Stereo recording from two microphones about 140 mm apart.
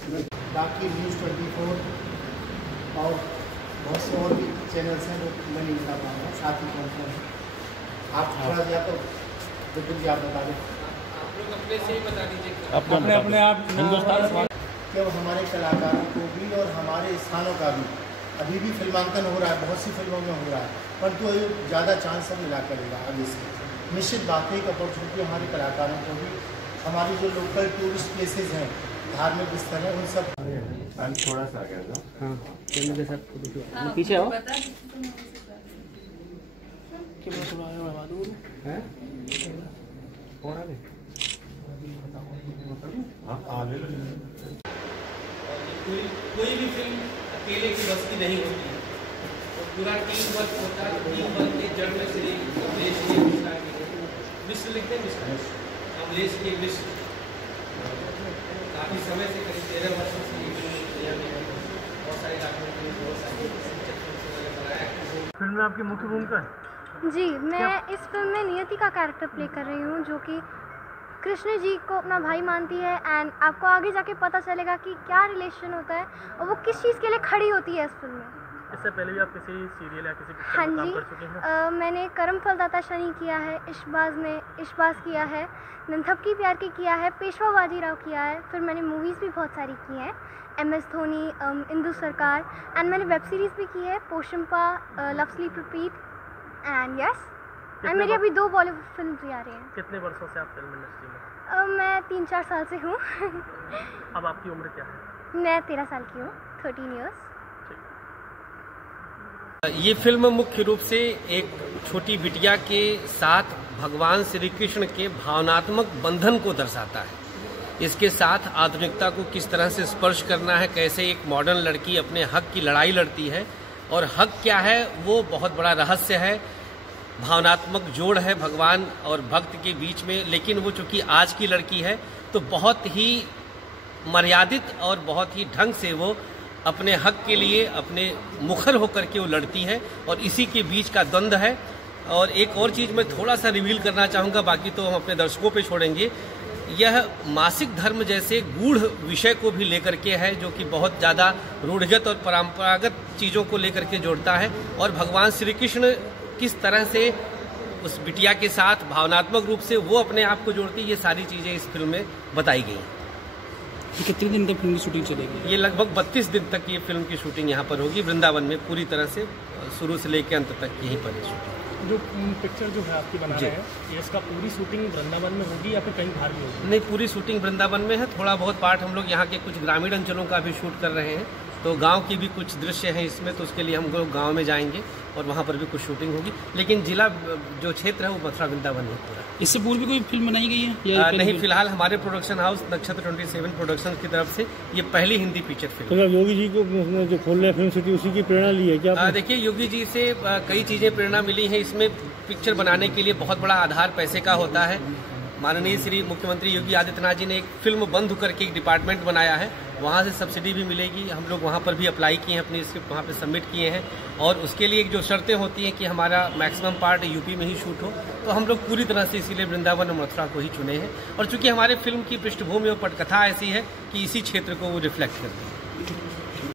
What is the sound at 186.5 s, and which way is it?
Speech, 10° left (ahead or behind).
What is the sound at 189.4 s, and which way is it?
Speech, 55° left (ahead or behind).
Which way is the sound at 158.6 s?
5° left (ahead or behind).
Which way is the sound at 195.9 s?
45° right (ahead or behind).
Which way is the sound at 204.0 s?
5° left (ahead or behind).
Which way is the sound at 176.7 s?
10° left (ahead or behind).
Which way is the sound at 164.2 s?
50° left (ahead or behind).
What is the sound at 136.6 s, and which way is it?
A man's voice, 10° left (ahead or behind).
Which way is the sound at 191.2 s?
5° left (ahead or behind).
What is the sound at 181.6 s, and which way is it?
A man's voice, 5° left (ahead or behind).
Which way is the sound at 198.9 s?
10° left (ahead or behind).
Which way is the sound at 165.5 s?
10° left (ahead or behind).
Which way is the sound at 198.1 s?
45° right (ahead or behind).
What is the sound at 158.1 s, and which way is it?
A man's voice, 5° left (ahead or behind).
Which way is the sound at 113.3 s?
10° left (ahead or behind).